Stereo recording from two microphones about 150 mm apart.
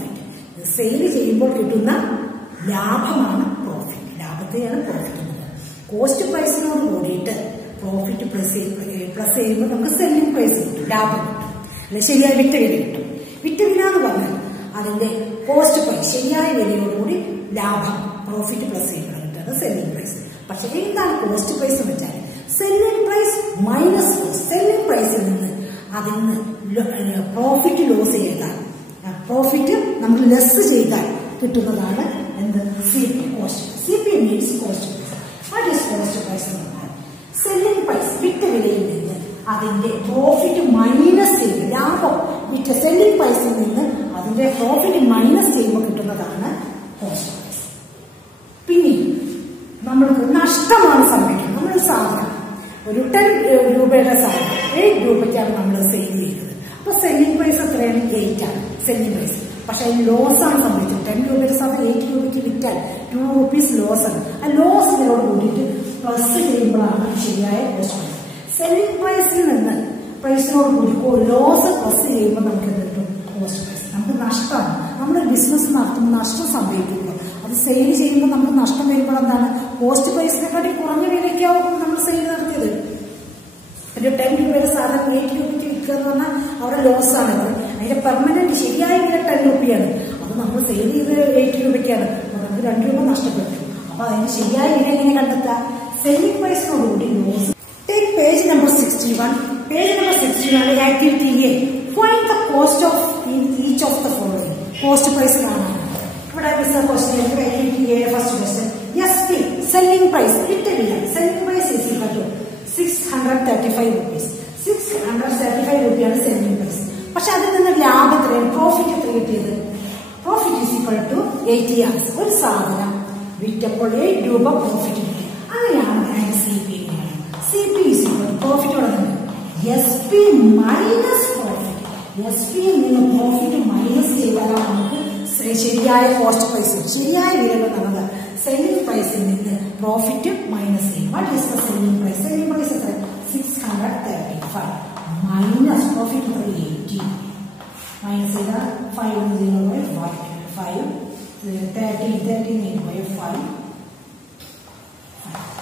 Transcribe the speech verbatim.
Sale ചെയ്യുമ്പോൾ കിട്ടുന്ന ലാഭമാണ് പ്രോഫിറ്റ്. ലാഭത്തെയാണ് പ്രോഫിറ്റ് എന്നത്. കോസ്റ്റ് പ്രൈസിനോട് കൂടിയിട്ട് പ്രോഫിറ്റ് പ്ലസ് പ്ലസ് ചെയ്യുമ്പോൾ നമുക്ക് സെല്ലിംഗ് പ്രൈസ് കിട്ടും, ലാഭം കിട്ടും, അല്ലെ ശരിയായ വിറ്റ വില കിട്ടും. വിറ്റ വില എന്ന് പറഞ്ഞാൽ അതിന്റെ കോസ്റ്റ് പ്രൈസ് ശരിയായ വിലയോടുകൂടി ലാഭം പ്രോഫിറ്റ് പ്ലസ് ചെയ്യുമ്പോൾ കിട്ടുന്നത് സെല്ലിംഗ് പ്രൈസ്. പക്ഷെ എന്താണ് കോസ്റ്റ് പ്രൈസ് എന്ന് വെച്ചാൽ സെല്ലിംഗ് പ്രൈസ് മൈനസ് സെല്ലിംഗ് പ്രൈസിൽ നിന്ന് അതിൽ നിന്ന് പ്രോഫിറ്റ് ലോസ് ചെയ്താൽ പ്രോഫിറ്റ് നമ്മൾ ലെസ് ചെയ്താൽ കിട്ടുന്നതാണ് എന്ത് C P cost. C P means cost price. What is cost price എന്ന് പറഞ്ഞാൽ സെല്ലിംഗ് പ്രൈസ് വിറ്റ വിലയിൽ നിന്ന് അതിന്റെ പ്രോഫിറ്റ് മൈനസ് ചെയ്ത് ലാഭം വിറ്റ സെല്ലിംഗ് പ്രൈസിൽ നിന്ന് അതിന്റെ പ്രോഫിറ്റ് മൈനസ് ചെയ്യുമ്പോൾ കിട്ടുന്നതാണ് കോസ്റ്റ് പ്രൈസ്. പിന്നെ നമ്മൾക്ക് നഷ്ടമാണ് സംഭവിക്കുന്നത്. നമ്മൾ സാധനം ഒരു ടെൻ രൂപയുടെ സാധനം എയ്റ്റ് രൂപയ്ക്കാണ് നമ്മൾ സെയിൽ ചെയ്തത്. അപ്പൊ സെല്ലിംഗ് പ്രൈസ് എത്രയാണ്? എയ്റ്റ് ആണ് സെല്ലിംഗ് പ്രൈസ്. പക്ഷെ അതിന് ലോസ് ആണ് സംഭവിച്ചത്. ടെൻ രൂപയുടെ സാധനം എയ്റ്റ് രൂപയ്ക്ക് വിറ്റാൽ ടു റുപ്പീസ് ലോസ് ആണ്. ആ ലോസ് ഇതിനോട് കൂടിയിട്ട് പ്ലസ് ചെയ്യുമ്പോഴാണ് ശരിയായ കോസ്റ്റ് പ്രൈസ്. സെല്ലിംഗ് പ്രൈസിൽ നിന്ന് പ്രൈസിനോട് കൂടി ലോസ് പ്ലസ് ചെയ്യുമ്പോൾ നമുക്ക് എന്ത് കിട്ടും? Cost price. നമുക്ക് നഷ്ടമാണ്. നമ്മുടെ ബിസിനസ് നടത്തുമ്പോൾ നഷ്ടം സംഭവിക്കുമ്പോൾ അത് സെയിൽ ചെയ്യുമ്പോൾ നമുക്ക് നഷ്ടം വരുമ്പോൾ എന്താണ് കോസ്റ്റ് പ്രൈസിനെക്കാട്ടി കുറഞ്ഞ വിലയ്ക്കാവും നമ്മൾ സെയിൽ നടത്തിയത്. ഒരു ടെൻ രൂപയുടെ സാധനം എയ്റ്റ് രൂപയ്ക്ക് വിൽക്കുക എന്ന് പറഞ്ഞാൽ അവിടെ ലോസ് ആണ്. അതിന്റെ പെർമനന്റ് ശരിയായ വില ടെൻ രൂപയാണ്. അത് നമ്മൾ സെയിൽ ചെയ്ത് എയ്റ്റ് രൂപയ്ക്കാണ്. നമുക്ക് രണ്ട് രൂപ നഷ്ടപ്പെട്ടു. അപ്പൊ അതിന് ശരിയായ വില എങ്ങനെ കണ്ടെത്താം? Selling പ്രൈസിനോടുകൂടി loss. Take page number sixty one. Page number sixty one activity A. Find the cost of each of the following. Cost price കാണാൻ ഇവിടെ question activity A first question. S P selling price വിറ്റ വില. Selling price is equal to six hundred thirty five rupees. Six hundred thirty five റുപ്പിയാണ് selling price. പക്ഷെ അതിൽ നിന്ന് ലാഭം എത്രയാണ്? Profit എത്ര കിട്ടിയത്? Profit is equal to eighty ആണ്. ഒരു സാധനം വിറ്റപ്പോൾ എയ്റ്റ് രൂപ പ്രോഫിറ്റ് കിട്ടി. അങ്ങനെയാണ് അതിന്റെ C P. C P is equal profit ഉള്ളത് S P minus profit. S P നിന്ന് പ്രോഫിറ്റ് മൈനസ് ചെയ്താലാണ് നമുക്ക് ശരിയായ കോസ്റ്റ് പ്രൈസ് ശരിയായ വില എന്നുള്ളത്. സെല്ലിംഗ് പ്രൈസിൽ നിന്ന് പ്രോഫിറ്റ് മൈനസ് ചെയ്യും. What is the selling price? Selling price എത്ര? Six hundred thirty five minus profit എത്ര? എയ്റ്റി. മൈനസ് ചെയ്താൽ five zero by five five thirteen thirteen eight by five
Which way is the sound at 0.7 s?
15° left (ahead or behind).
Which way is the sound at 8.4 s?
15° left (ahead or behind).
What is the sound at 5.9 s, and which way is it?
A woman's voice, 15° left (ahead or behind).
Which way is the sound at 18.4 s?
15° left (ahead or behind).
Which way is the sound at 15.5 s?
15° left (ahead or behind).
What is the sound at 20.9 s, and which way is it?
A woman's voice, 15° left (ahead or behind).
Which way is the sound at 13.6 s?
15° left (ahead or behind).